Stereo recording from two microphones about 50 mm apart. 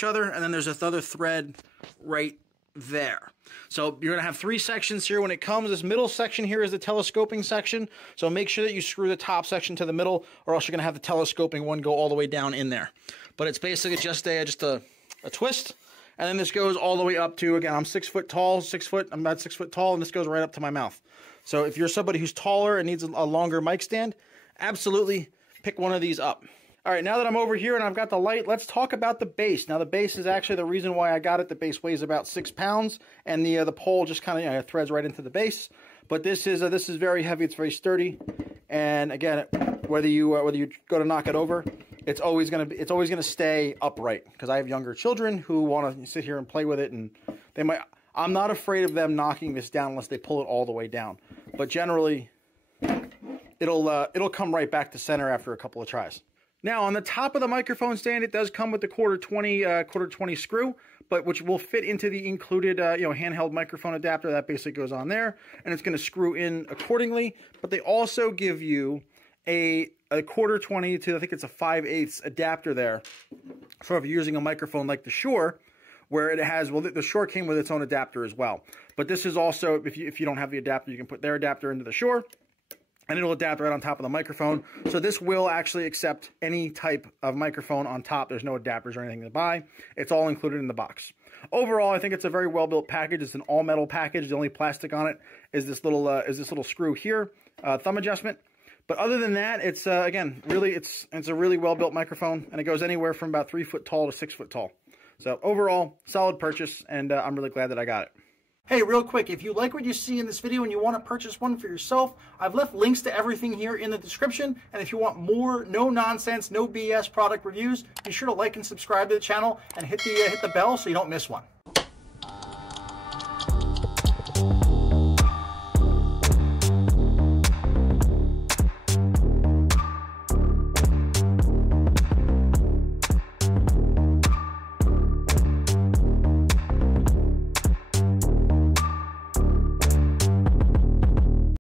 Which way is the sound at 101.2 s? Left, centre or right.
Left.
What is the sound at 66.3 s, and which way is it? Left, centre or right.
Speech, left.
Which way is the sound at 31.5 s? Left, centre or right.
Left.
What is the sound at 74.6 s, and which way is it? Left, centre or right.
Speech, left.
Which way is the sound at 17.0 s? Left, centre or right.
Left.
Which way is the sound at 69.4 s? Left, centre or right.
Left.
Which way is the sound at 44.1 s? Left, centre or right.
Left.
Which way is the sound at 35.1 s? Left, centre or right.
Left.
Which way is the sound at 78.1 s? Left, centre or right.
Left.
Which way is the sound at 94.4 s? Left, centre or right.
Left.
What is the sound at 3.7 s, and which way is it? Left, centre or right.
Speech, left.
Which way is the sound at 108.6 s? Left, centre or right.
Right.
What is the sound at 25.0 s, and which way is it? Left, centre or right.
Speech, left.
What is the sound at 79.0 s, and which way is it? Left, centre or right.
Speech, left.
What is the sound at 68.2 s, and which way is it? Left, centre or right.
Speech, left.